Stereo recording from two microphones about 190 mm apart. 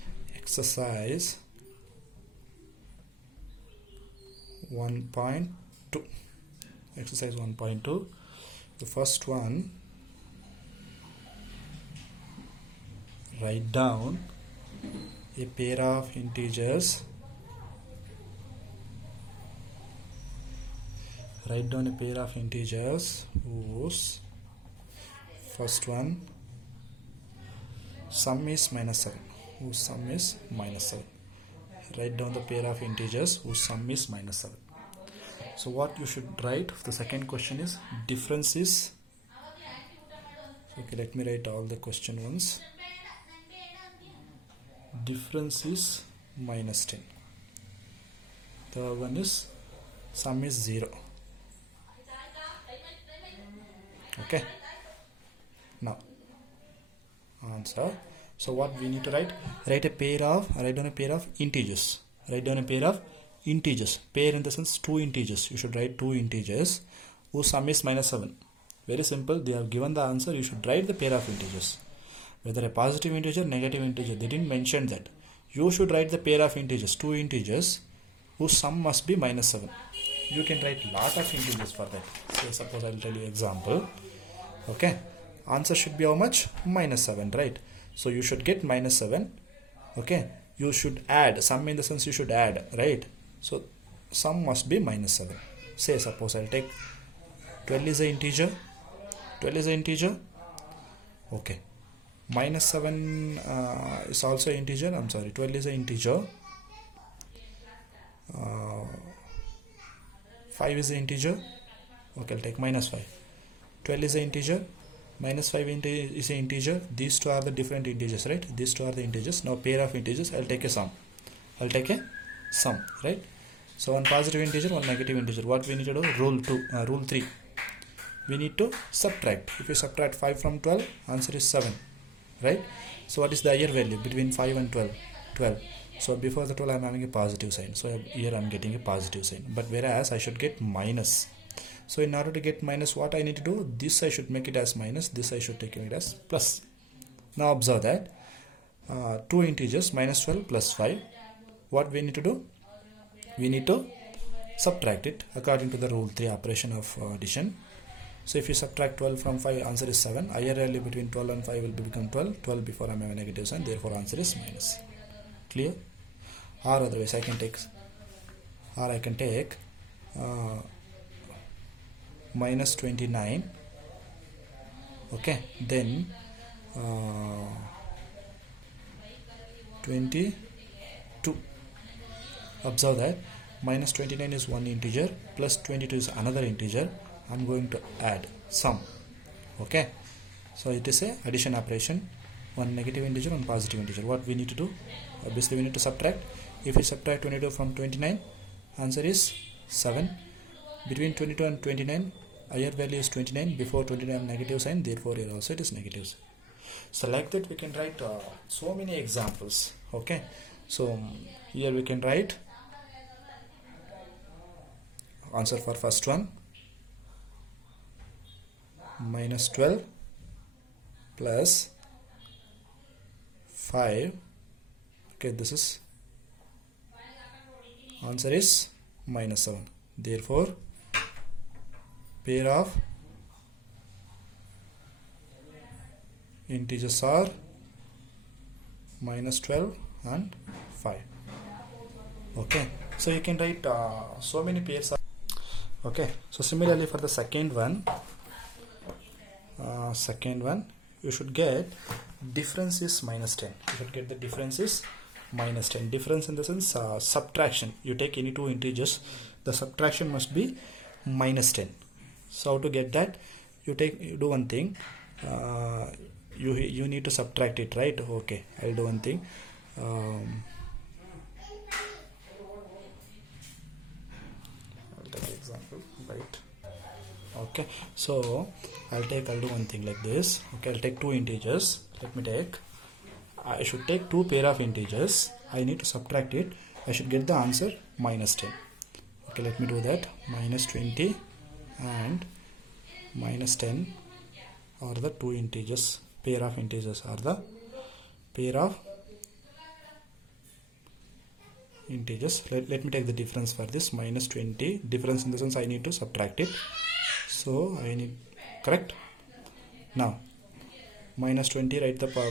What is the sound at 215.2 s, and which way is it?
Speech, 50° right (ahead or behind).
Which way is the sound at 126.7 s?
50° right (ahead or behind).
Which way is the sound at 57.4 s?
45° right (ahead or behind).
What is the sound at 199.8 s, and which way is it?
Speech, 45° right (ahead or behind).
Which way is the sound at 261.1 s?
40° right (ahead or behind).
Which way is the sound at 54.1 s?
50° right (ahead or behind).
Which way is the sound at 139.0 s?
45° right (ahead or behind).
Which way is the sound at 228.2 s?
60° right (ahead or behind).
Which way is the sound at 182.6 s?
40° right (ahead or behind).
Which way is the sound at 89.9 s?
50° right (ahead or behind).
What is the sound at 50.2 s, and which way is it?
Speech, 40° right (ahead or behind).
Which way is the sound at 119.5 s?
45° right (ahead or behind).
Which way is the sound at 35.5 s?
25° right (ahead or behind).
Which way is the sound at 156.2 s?
45° right (ahead or behind).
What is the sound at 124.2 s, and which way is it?
Speech, 55° right (ahead or behind).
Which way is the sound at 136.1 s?
45° right (ahead or behind).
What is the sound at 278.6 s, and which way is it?
Speech, 45° right (ahead or behind).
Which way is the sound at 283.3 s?
40° right (ahead or behind).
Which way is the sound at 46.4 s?
50° right (ahead or behind).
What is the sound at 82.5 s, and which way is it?
Speech, 45° right (ahead or behind).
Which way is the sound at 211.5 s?
30° right (ahead or behind).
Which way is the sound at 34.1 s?
20° right (ahead or behind).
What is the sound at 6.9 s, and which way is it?
Speech, 55° right (ahead or behind).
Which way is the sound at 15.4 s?
45° right (ahead or behind).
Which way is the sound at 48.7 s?
30° right (ahead or behind).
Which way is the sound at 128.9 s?
50° right (ahead or behind).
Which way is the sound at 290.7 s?
45° right (ahead or behind).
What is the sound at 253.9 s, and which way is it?
Speech, 35° right (ahead or behind).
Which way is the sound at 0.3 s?
50° right (ahead or behind).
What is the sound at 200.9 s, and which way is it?
Speech, 55° right (ahead or behind).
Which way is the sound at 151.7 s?
50° right (ahead or behind).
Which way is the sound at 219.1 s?
55° right (ahead or behind).